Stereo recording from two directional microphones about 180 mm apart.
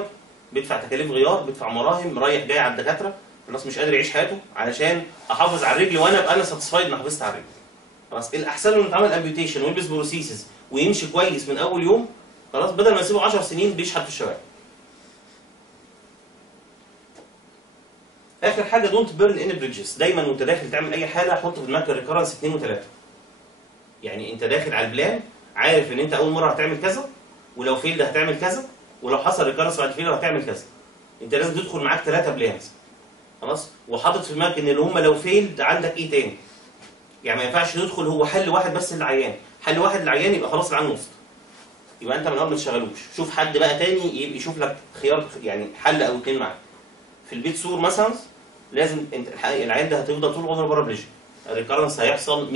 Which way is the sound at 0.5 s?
5° left (ahead or behind).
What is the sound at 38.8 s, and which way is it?
Speech, 20° left (ahead or behind).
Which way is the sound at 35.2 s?
5° left (ahead or behind).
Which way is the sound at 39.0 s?
5° left (ahead or behind).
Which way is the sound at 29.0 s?
5° left (ahead or behind).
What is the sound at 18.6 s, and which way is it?
A man's voice, 20° left (ahead or behind).